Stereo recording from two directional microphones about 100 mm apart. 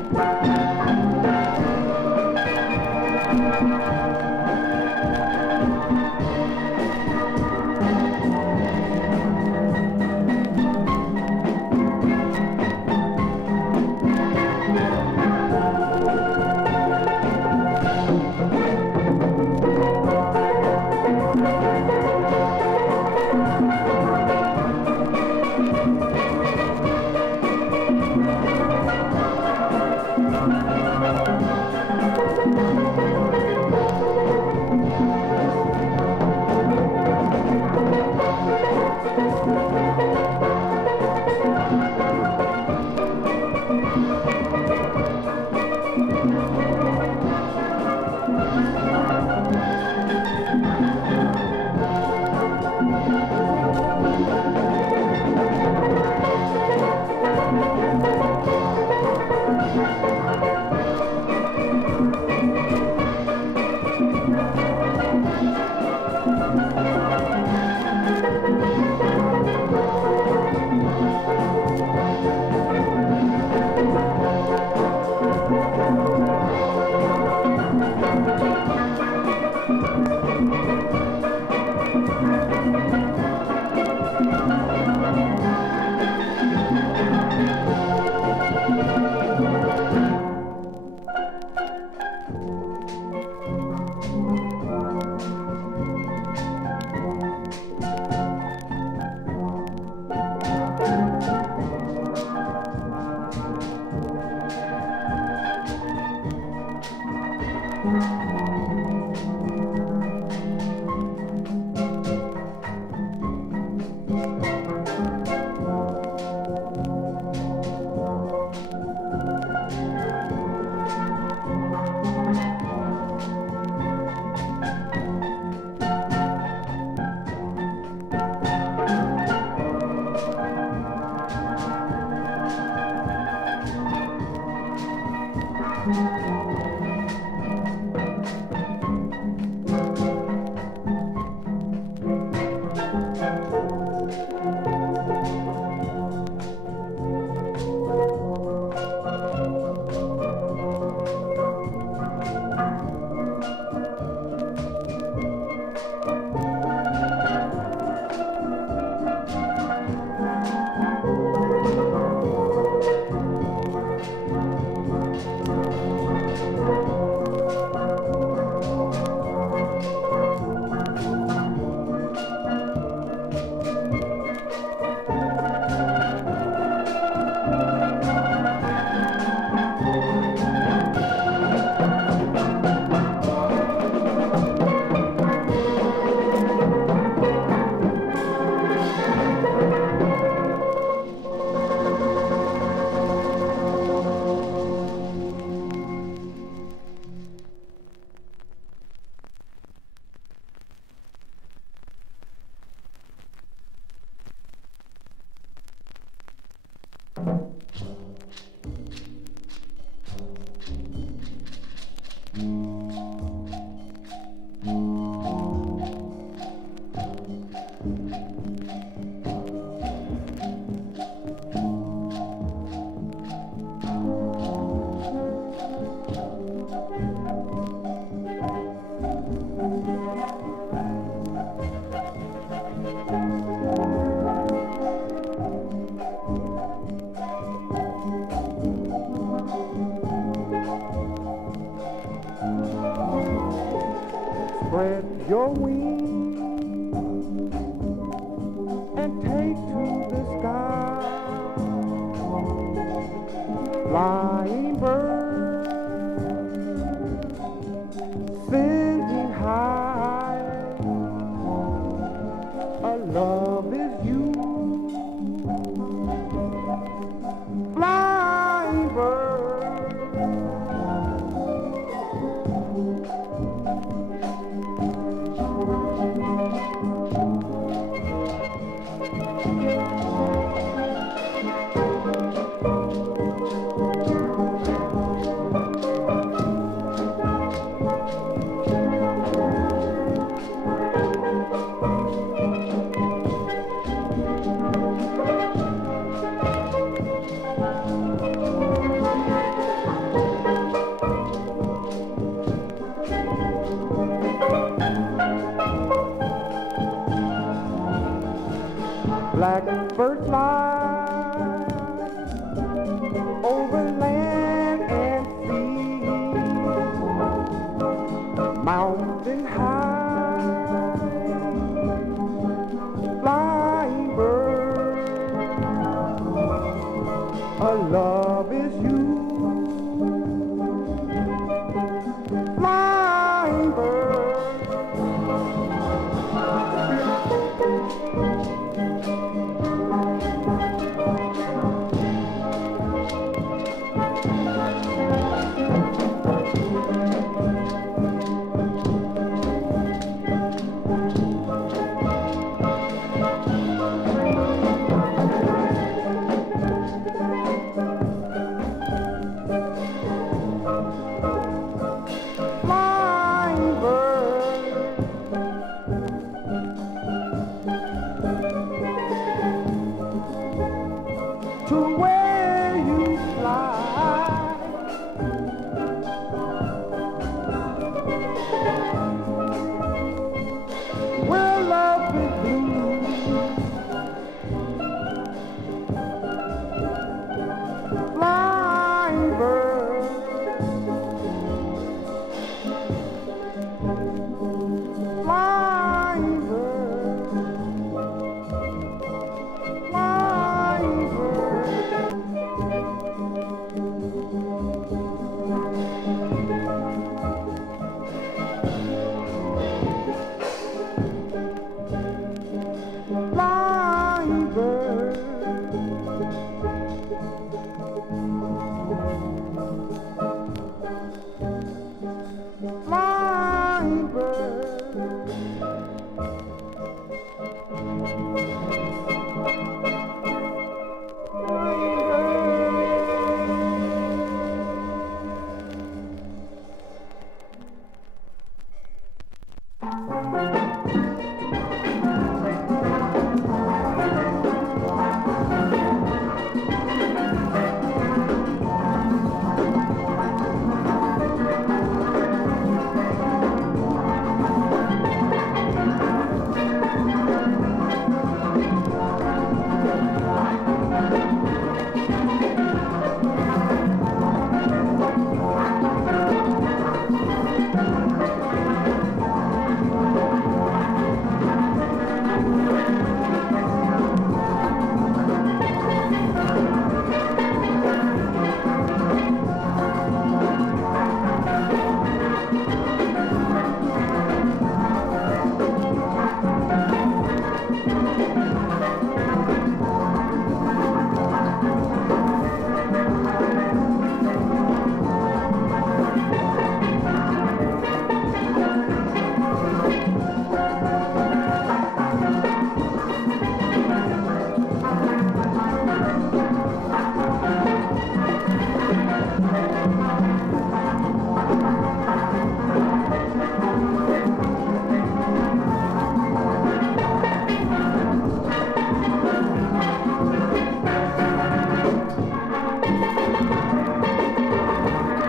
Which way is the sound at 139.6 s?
40° right (ahead or behind).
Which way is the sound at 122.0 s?
40° right (ahead or behind).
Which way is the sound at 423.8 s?
40° right (ahead or behind).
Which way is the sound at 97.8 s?
35° right (ahead or behind).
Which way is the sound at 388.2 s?
35° right (ahead or behind).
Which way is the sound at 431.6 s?
35° right (ahead or behind).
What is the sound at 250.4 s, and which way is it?
Music, 25° right (ahead or behind).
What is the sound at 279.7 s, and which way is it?
Music, 40° right (ahead or behind).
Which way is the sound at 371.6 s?
40° right (ahead or behind).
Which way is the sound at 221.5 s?
40° right (ahead or behind).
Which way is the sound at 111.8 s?
40° right (ahead or behind).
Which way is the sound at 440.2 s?
40° right (ahead or behind).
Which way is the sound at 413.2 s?
40° right (ahead or behind).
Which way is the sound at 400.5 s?
35° right (ahead or behind).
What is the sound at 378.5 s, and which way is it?
Music, 45° right (ahead or behind).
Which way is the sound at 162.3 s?
40° right (ahead or behind).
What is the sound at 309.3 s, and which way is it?
Music, 35° right (ahead or behind).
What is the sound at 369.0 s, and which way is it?
Music, 40° right (ahead or behind).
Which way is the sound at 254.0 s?
35° right (ahead or behind).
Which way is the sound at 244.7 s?
25° right (ahead or behind).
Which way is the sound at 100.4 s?
40° right (ahead or behind).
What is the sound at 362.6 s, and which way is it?
Music, 35° right (ahead or behind).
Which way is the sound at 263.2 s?
40° right (ahead or behind).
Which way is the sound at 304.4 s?
40° right (ahead or behind).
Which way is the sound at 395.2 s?
40° right (ahead or behind).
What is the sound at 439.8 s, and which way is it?
Music, 20° right (ahead or behind).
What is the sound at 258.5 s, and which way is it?
Music, 35° right (ahead or behind).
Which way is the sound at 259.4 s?
25° right (ahead or behind).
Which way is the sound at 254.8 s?
20° right (ahead or behind).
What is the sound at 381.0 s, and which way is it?
Music, 40° right (ahead or behind).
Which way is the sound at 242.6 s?
40° right (ahead or behind).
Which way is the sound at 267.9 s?
35° right (ahead or behind).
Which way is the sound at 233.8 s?
20° right (ahead or behind).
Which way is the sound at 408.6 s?
40° right (ahead or behind).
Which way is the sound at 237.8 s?
35° right (ahead or behind).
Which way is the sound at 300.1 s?
40° right (ahead or behind).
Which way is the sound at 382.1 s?
40° right (ahead or behind).